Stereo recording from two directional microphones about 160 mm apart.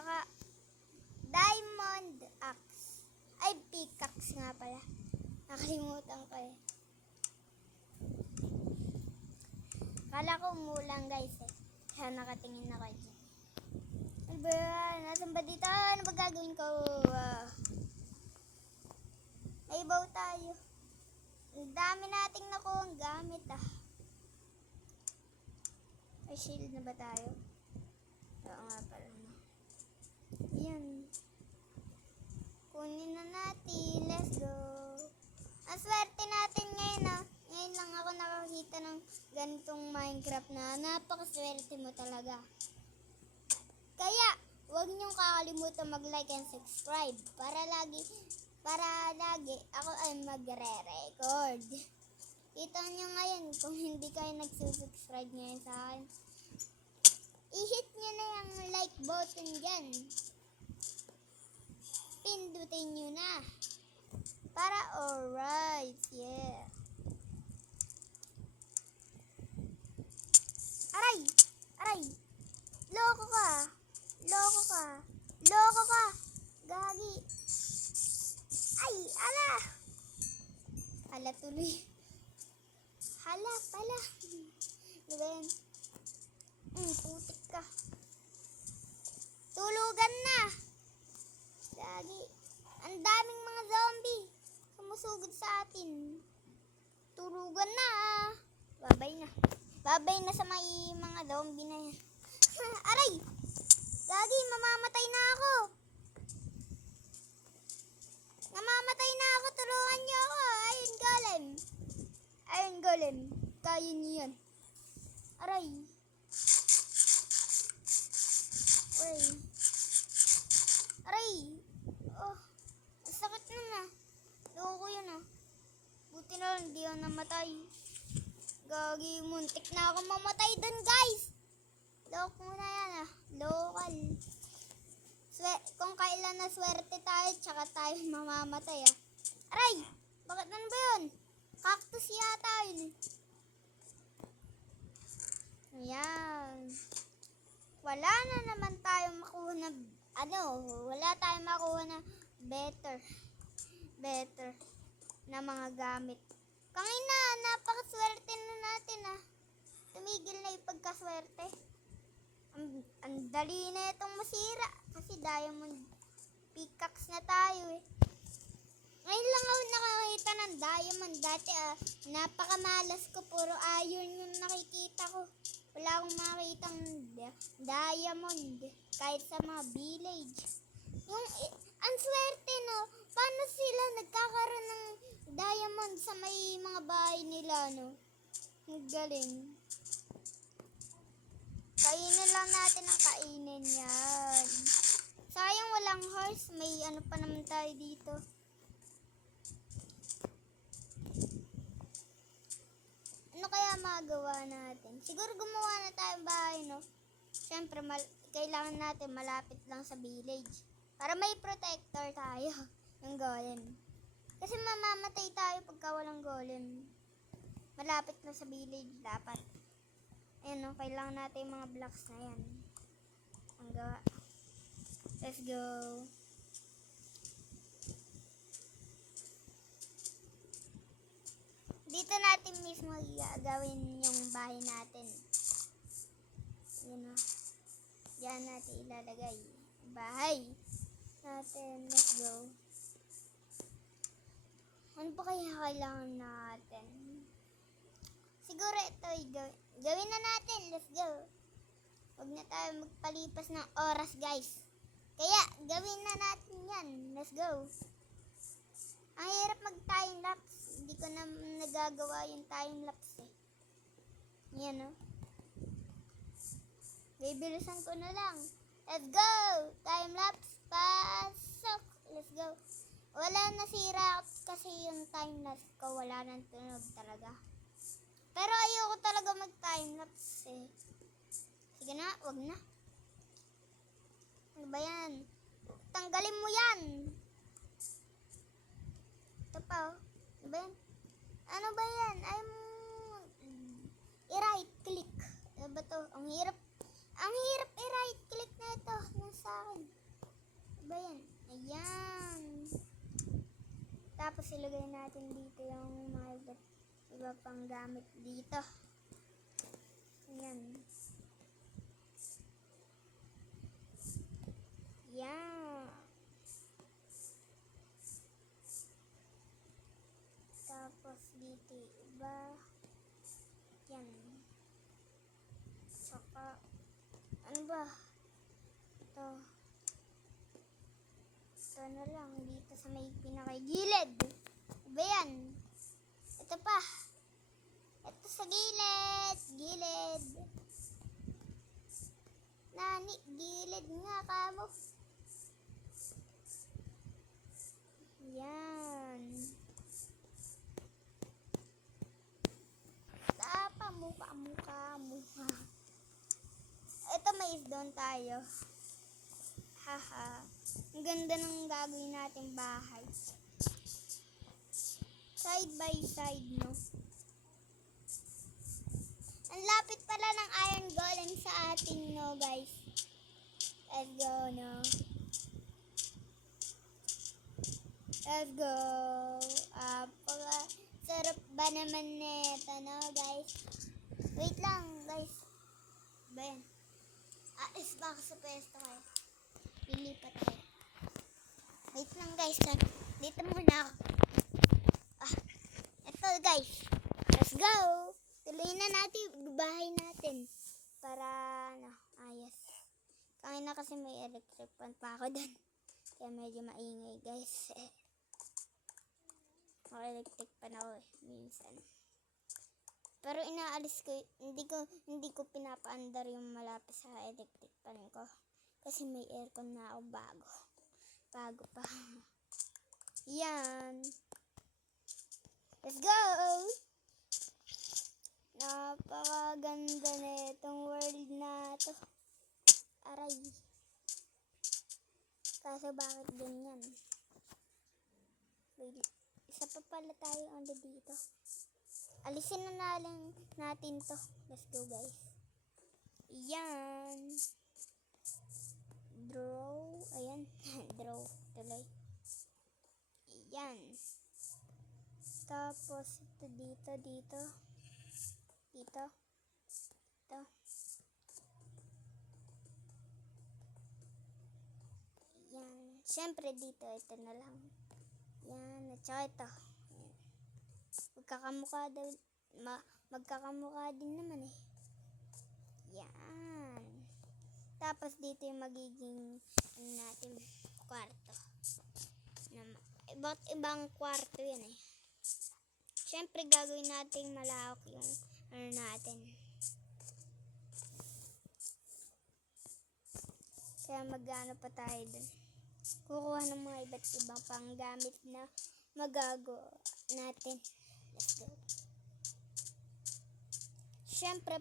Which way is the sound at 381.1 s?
15° right (ahead or behind).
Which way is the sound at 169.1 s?
10° right (ahead or behind).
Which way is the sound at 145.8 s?
5° right (ahead or behind).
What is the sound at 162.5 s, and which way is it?
Child singing, 5° right (ahead or behind).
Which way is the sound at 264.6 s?
5° right (ahead or behind).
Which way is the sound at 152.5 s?
5° right (ahead or behind).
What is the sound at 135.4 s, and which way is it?
Child singing, 15° right (ahead or behind).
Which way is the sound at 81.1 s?
15° right (ahead or behind).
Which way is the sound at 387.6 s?
15° right (ahead or behind).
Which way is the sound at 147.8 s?
5° right (ahead or behind).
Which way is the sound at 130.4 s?
10° right (ahead or behind).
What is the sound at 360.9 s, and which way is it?
Child singing, 10° right (ahead or behind).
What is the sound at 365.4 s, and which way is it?
A child's voice, 20° right (ahead or behind).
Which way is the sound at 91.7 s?
15° right (ahead or behind).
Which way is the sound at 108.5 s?
15° right (ahead or behind).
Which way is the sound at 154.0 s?
5° right (ahead or behind).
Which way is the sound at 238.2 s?
5° right (ahead or behind).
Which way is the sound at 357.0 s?
10° right (ahead or behind).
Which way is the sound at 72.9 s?
10° right (ahead or behind).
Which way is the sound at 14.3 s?
10° right (ahead or behind).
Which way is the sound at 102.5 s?
15° right (ahead or behind).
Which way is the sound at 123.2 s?
10° right (ahead or behind).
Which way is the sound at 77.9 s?
55° left (ahead or behind).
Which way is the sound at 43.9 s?
15° right (ahead or behind).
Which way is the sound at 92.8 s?
10° right (ahead or behind).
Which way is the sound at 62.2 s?
15° right (ahead or behind).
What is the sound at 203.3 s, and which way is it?
A child's voice, 15° right (ahead or behind).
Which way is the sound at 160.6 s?
5° right (ahead or behind).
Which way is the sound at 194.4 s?
30° left (ahead or behind).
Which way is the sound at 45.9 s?
15° right (ahead or behind).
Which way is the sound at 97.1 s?
5° right (ahead or behind).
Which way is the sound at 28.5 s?
5° right (ahead or behind).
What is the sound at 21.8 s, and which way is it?
Child singing, 10° right (ahead or behind).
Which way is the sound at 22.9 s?
10° right (ahead or behind).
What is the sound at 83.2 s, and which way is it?
A child's voice, 15° right (ahead or behind).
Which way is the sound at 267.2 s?
5° right (ahead or behind).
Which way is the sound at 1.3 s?
15° right (ahead or behind).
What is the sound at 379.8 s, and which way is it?
Child singing, 10° right (ahead or behind).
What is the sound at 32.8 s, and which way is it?
Child singing, 5° right (ahead or behind).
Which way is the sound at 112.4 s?
15° right (ahead or behind).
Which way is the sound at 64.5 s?
10° right (ahead or behind).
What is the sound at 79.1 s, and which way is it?
A child's voice, 10° right (ahead or behind).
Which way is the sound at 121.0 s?
5° right (ahead or behind).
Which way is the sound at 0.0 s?
5° right (ahead or behind).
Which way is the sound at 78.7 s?
10° right (ahead or behind).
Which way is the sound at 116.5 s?
30° left (ahead or behind).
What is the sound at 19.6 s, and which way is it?
Child singing, 10° right (ahead or behind).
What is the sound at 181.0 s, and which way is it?
A child's voice, 20° right (ahead or behind).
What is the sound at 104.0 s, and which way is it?
Child singing, 15° right (ahead or behind).